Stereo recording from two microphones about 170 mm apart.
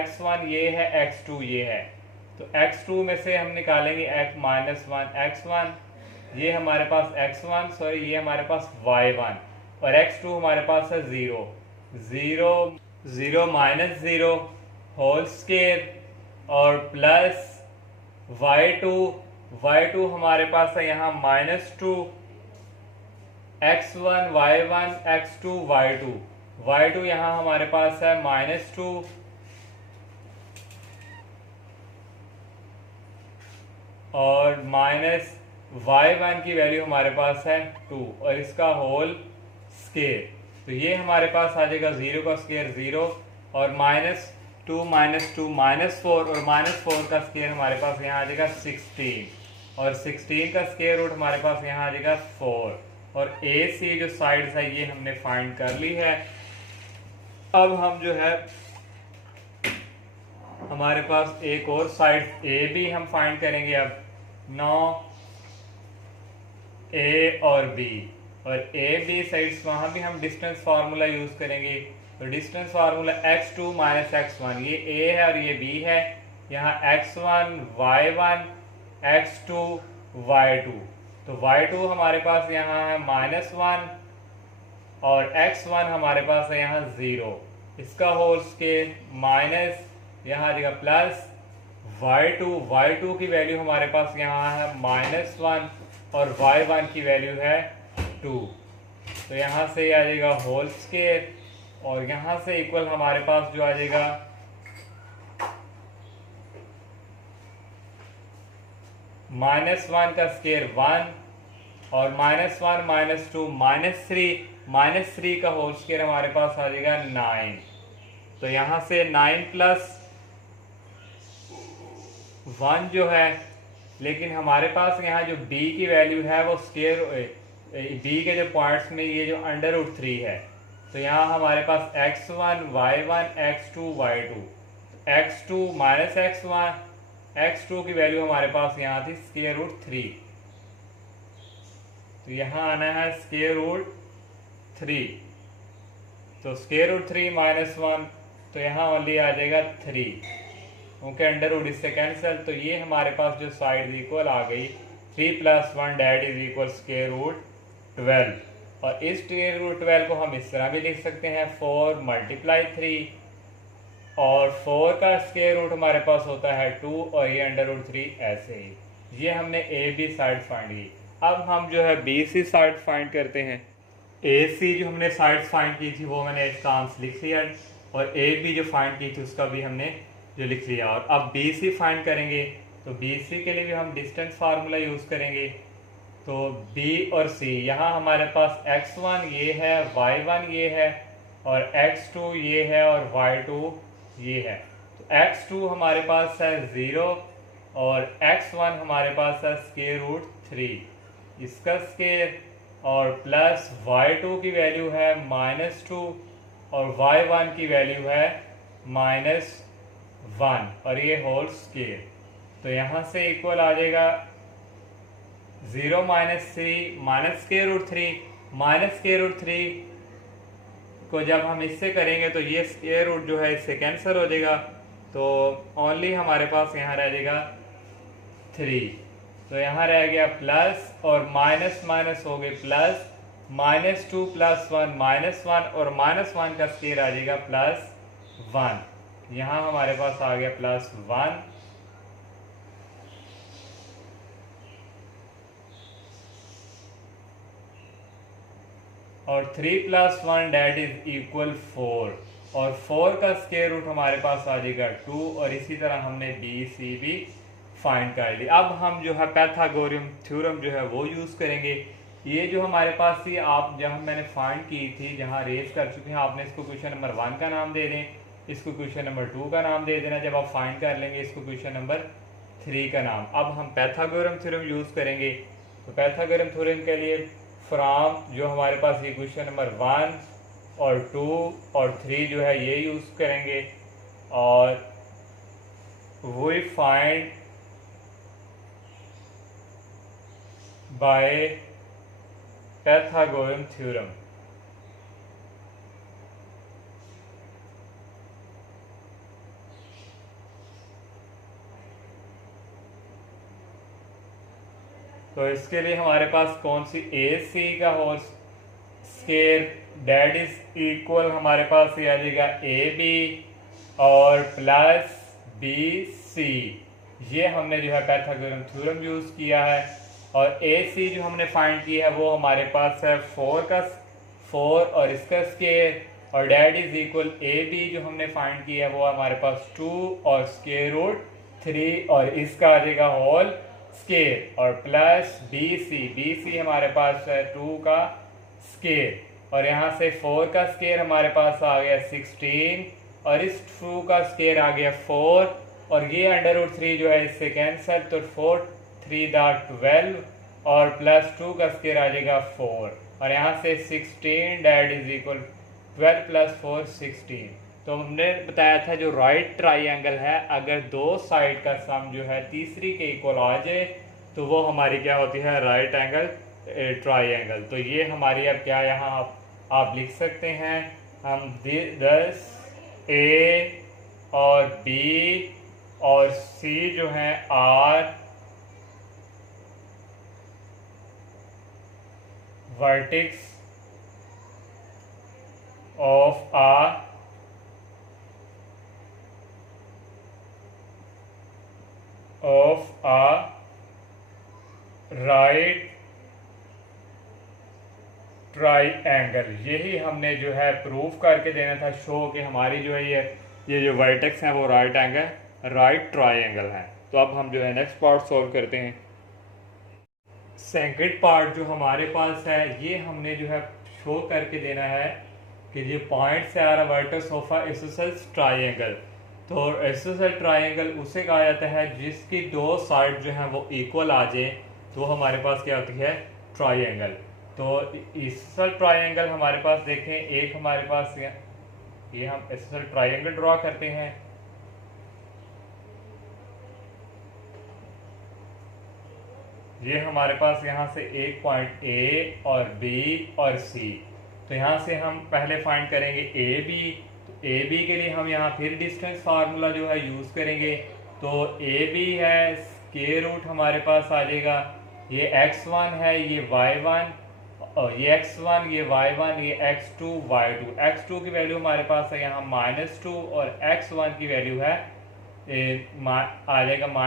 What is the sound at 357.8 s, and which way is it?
A man's voice, 45° left (ahead or behind).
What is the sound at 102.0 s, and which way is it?
A man's voice, 20° left (ahead or behind).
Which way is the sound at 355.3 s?
40° left (ahead or behind).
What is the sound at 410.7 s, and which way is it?
Speech, 50° left (ahead or behind).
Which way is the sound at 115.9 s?
20° left (ahead or behind).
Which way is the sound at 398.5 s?
25° left (ahead or behind).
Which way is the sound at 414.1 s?
45° left (ahead or behind).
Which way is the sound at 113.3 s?
50° left (ahead or behind).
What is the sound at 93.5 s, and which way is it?
Speech, 45° left (ahead or behind).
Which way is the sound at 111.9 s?
30° left (ahead or behind).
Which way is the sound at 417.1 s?
20° left (ahead or behind).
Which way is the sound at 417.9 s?
50° left (ahead or behind).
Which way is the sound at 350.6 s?
40° left (ahead or behind).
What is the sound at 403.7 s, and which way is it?
Speech, 55° left (ahead or behind).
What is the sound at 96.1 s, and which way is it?
Speech, 45° left (ahead or behind).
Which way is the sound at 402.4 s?
45° left (ahead or behind).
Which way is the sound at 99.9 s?
40° left (ahead or behind).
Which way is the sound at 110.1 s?
20° left (ahead or behind).